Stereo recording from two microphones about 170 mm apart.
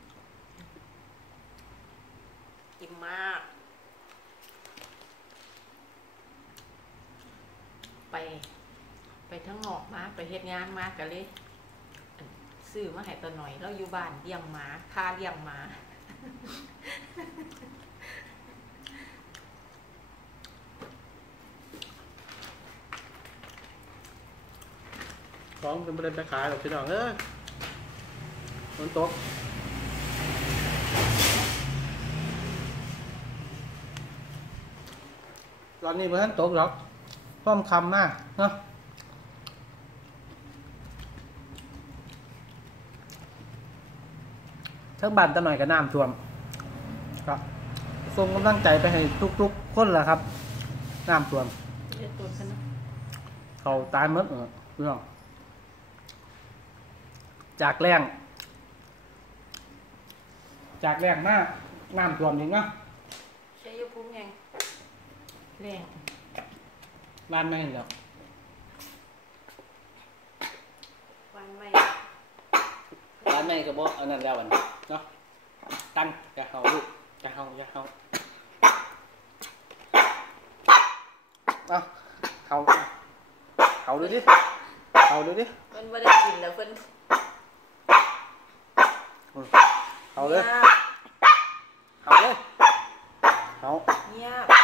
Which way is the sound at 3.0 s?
Centre (ahead or behind).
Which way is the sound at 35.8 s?
20° right (ahead or behind).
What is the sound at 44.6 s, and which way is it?
Speech, 20° right (ahead or behind).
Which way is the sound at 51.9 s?
20° right (ahead or behind).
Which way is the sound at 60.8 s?
40° right (ahead or behind).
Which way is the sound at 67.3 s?
35° right (ahead or behind).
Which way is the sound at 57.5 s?
15° right (ahead or behind).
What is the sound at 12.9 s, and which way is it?
Speech, centre (ahead or behind).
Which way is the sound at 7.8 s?
Centre (ahead or behind).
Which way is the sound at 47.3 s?
20° right (ahead or behind).